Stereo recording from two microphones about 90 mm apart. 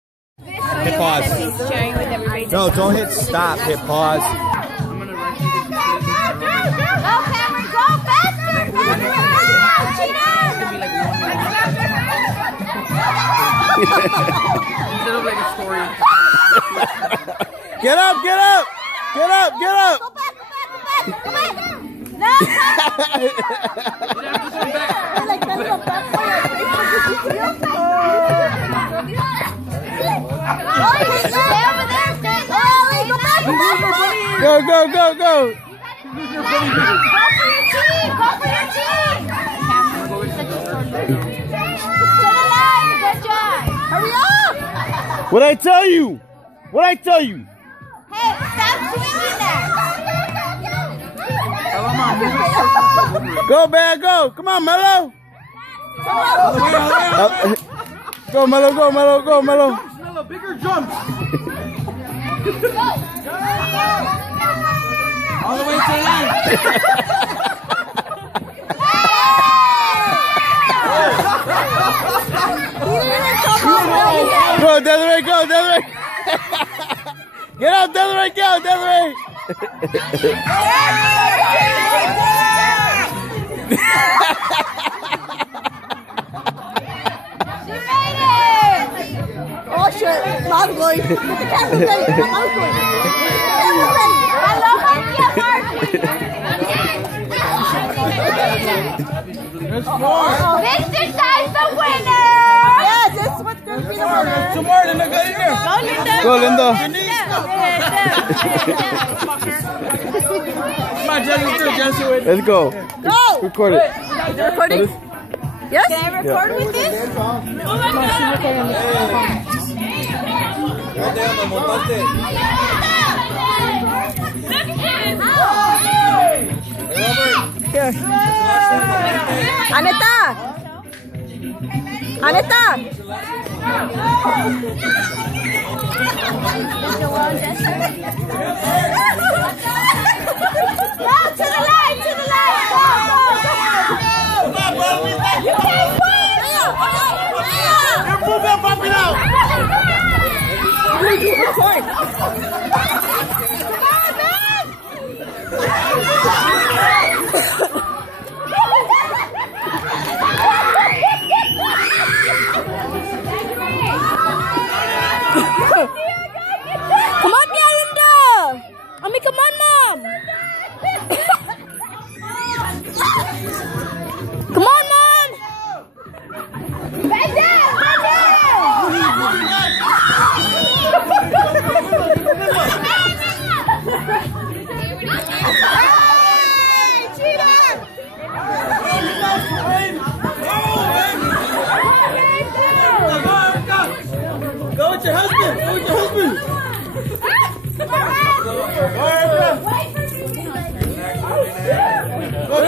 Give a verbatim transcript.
Hit pause. Sharing with everybody. No, don't hit stop. Hit pause. I'm gonna rush you to Go, Cameron, go faster! Faster! Cheetah! Like a story. Get up! Get up! Get up! Get up! Go back! Go back! Go back! No! Go, go, go, go! Go for your team! Go for your team! To the line! Good job! Hurry up! What'd I tell you? What'd I tell you? Hey, stop swinging that! Go, man, go! Come on, Mello! Go, Mello, go, Mello, go, Mello! Mello, bigger jumps! All the way to the line! Go, Desiree, go, Desiree! Get up, Desiree, go, Desiree! She made it! Oh shit, mom's going. The camera's ready. Mom's going. The camera's ready. I love my camera. Mister Ty's the winner! Yes, this one's going to be the winner. Two more, Linda, get in there. Go, Linda. Go, Linda. Come on, Jesse, let's go. Go! Record it. You're recording? Yes? Can I record yeah. with this? Oh my God! Here. Aneta! Aneta! Go to the line, to the line! Go, go, go! You can't win! You're moving, pop it out! What are you doing? Record! Come on, man! Come on, Linda! I mean, come on, Mom! Come on, Mom! Bend down! Bend Hey, cheater! Go with your husband! Go with your husband! Wait for me!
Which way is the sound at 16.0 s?
35° right (ahead or behind).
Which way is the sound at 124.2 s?
5° left (ahead or behind).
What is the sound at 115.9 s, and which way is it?
A woman's voice, 45° left (ahead or behind).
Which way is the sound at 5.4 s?
15° left (ahead or behind).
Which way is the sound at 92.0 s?
10° left (ahead or behind).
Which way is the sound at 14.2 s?
15° left (ahead or behind).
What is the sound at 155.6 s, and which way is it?
Chatter, 25° left (ahead or behind).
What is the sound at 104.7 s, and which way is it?
Speech, 15° left (ahead or behind).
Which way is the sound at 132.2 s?
20° left (ahead or behind).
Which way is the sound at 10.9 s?
20° left (ahead or behind).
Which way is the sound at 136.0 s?
20° left (ahead or behind).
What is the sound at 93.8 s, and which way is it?
Children playing, 10° left (ahead or behind).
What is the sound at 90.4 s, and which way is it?
Speech, 40° right (ahead or behind).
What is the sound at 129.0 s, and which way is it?
A child's voice, 15° left (ahead or behind).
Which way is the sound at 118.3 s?
60° left (ahead or behind).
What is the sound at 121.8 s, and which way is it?
A child's voice, 10° left (ahead or behind).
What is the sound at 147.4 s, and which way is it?
Music, 5° right (ahead or behind).